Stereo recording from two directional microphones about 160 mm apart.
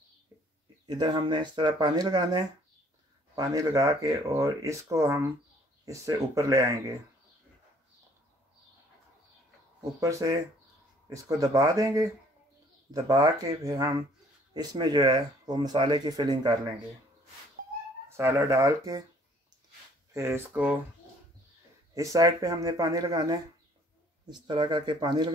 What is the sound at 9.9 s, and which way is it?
Speech, 20° right (ahead or behind).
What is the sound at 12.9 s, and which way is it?
Speech, 25° right (ahead or behind).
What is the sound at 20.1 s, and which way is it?
Speech, 15° right (ahead or behind).